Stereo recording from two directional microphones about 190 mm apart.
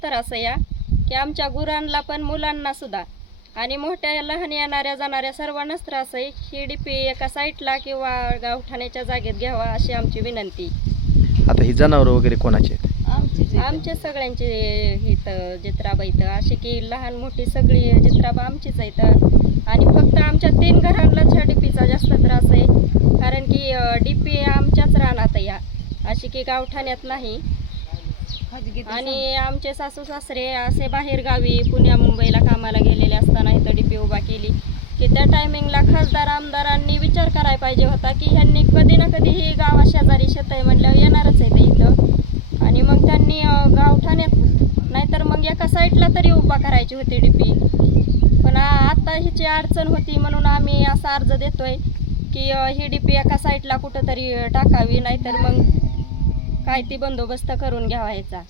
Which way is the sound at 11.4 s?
5° right (ahead or behind).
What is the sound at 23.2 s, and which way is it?
Speech, 25° right (ahead or behind).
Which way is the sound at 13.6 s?
20° right (ahead or behind).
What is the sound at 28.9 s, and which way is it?
Speech, 25° right (ahead or behind).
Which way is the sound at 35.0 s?
25° right (ahead or behind).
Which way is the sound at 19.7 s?
25° right (ahead or behind).